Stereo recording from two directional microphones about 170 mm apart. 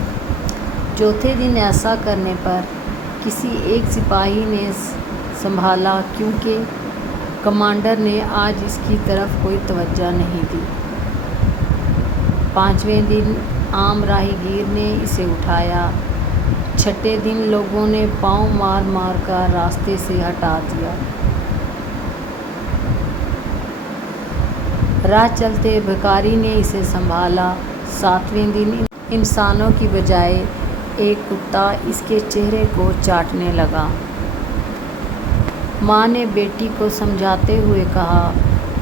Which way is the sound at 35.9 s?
10° right (ahead or behind).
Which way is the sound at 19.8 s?
15° right (ahead or behind).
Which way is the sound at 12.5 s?
10° right (ahead or behind).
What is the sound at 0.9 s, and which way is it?
Speech, 15° right (ahead or behind).